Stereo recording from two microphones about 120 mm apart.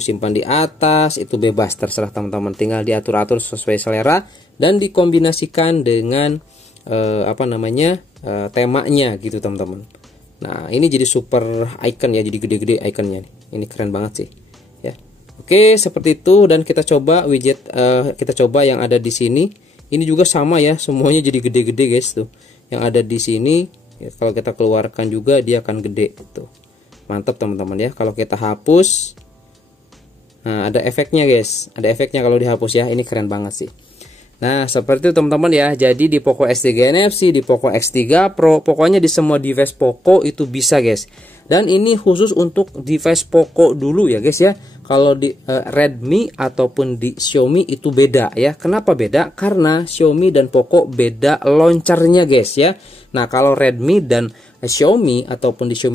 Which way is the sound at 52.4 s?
55° left (ahead or behind).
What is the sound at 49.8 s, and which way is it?
Speech, 60° left (ahead or behind).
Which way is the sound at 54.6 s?
30° left (ahead or behind).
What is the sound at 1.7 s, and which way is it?
Speech, 10° left (ahead or behind).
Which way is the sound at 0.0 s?
65° left (ahead or behind).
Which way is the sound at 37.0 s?
55° left (ahead or behind).